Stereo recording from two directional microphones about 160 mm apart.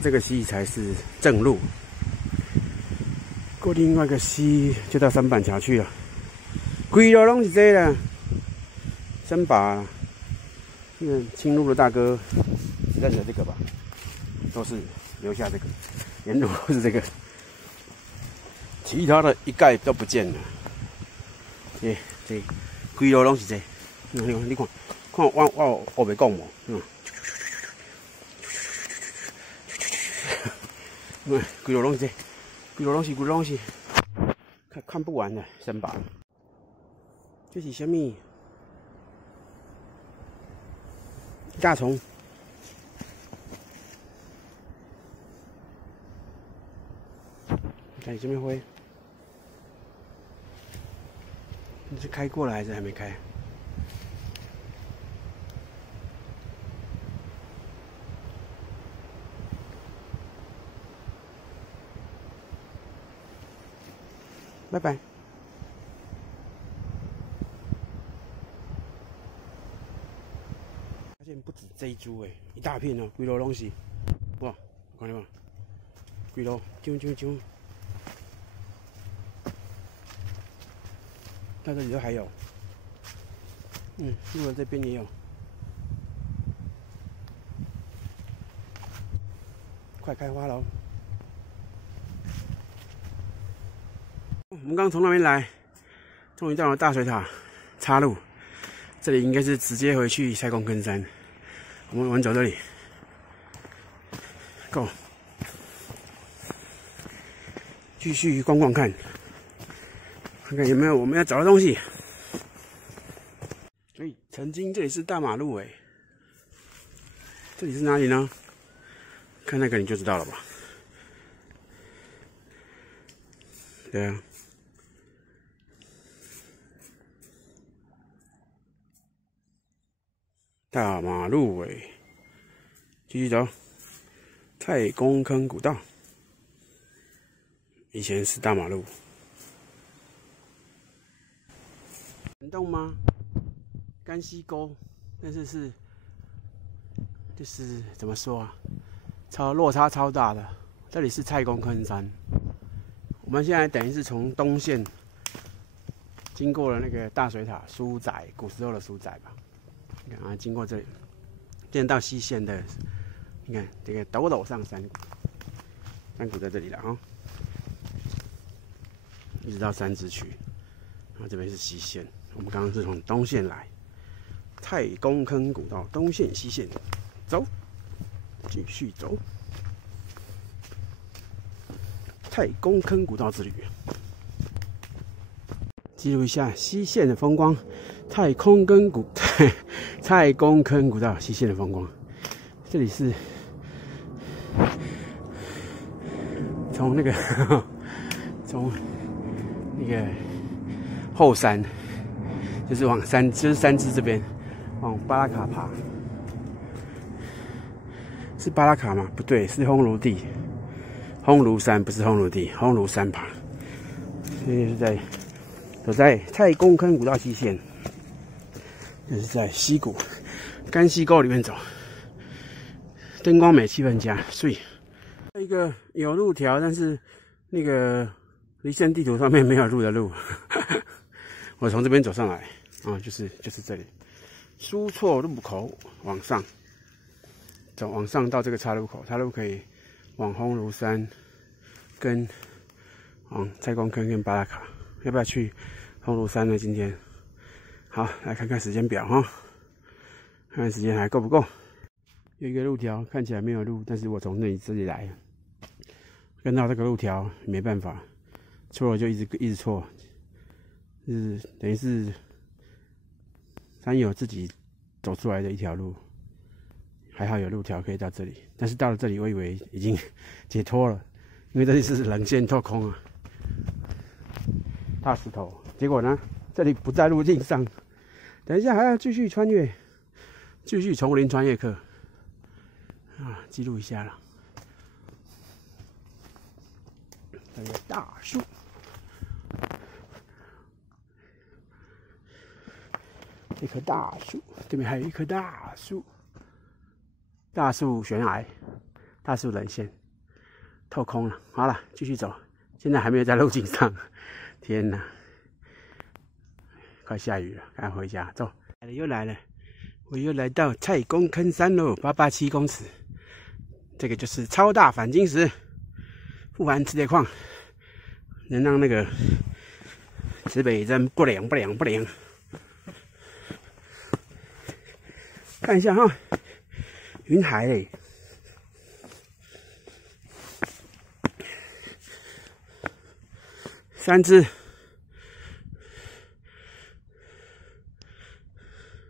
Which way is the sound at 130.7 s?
5° left (ahead or behind).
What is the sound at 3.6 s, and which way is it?
Speech, 5° left (ahead or behind).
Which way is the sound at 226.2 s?
20° left (ahead or behind).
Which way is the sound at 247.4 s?
5° left (ahead or behind).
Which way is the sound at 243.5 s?
10° left (ahead or behind).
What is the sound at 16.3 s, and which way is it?
Speech, 5° left (ahead or behind).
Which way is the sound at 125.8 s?
Centre (ahead or behind).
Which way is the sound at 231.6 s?
5° left (ahead or behind).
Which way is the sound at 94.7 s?
Centre (ahead or behind).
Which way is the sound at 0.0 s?
15° left (ahead or behind).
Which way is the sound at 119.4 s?
5° left (ahead or behind).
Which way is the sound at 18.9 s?
10° right (ahead or behind).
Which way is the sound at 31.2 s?
Centre (ahead or behind).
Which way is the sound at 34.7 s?
10° right (ahead or behind).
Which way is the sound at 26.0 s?
10° right (ahead or behind).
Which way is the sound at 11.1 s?
15° left (ahead or behind).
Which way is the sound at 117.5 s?
5° right (ahead or behind).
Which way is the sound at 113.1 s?
5° right (ahead or behind).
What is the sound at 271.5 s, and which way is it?
A man's voice, 15° right (ahead or behind).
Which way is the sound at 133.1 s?
Centre (ahead or behind).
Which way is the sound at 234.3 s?
10° left (ahead or behind).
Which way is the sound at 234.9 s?
10° left (ahead or behind).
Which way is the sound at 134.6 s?
Centre (ahead or behind).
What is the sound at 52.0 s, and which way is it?
Speech, centre (ahead or behind).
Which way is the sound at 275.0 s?
10° left (ahead or behind).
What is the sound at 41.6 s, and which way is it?
Speech, 5° left (ahead or behind).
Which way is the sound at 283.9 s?
5° right (ahead or behind).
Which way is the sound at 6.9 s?
Centre (ahead or behind).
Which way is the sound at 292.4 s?
Centre (ahead or behind).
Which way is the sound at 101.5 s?
Centre (ahead or behind).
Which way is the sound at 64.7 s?
Centre (ahead or behind).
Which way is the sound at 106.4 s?
10° right (ahead or behind).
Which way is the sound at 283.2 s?
Centre (ahead or behind).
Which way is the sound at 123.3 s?
Centre (ahead or behind).